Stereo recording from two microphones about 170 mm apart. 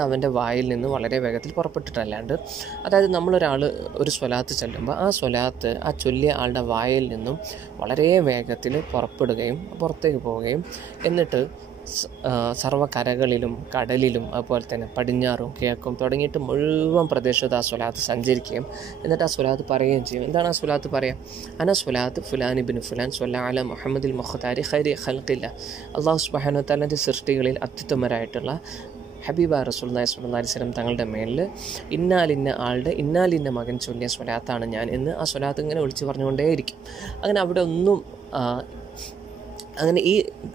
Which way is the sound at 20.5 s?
10° right (ahead or behind).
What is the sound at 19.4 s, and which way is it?
Speech, 35° right (ahead or behind).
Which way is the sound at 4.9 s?
15° right (ahead or behind).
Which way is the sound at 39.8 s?
5° right (ahead or behind).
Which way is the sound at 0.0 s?
5° right (ahead or behind).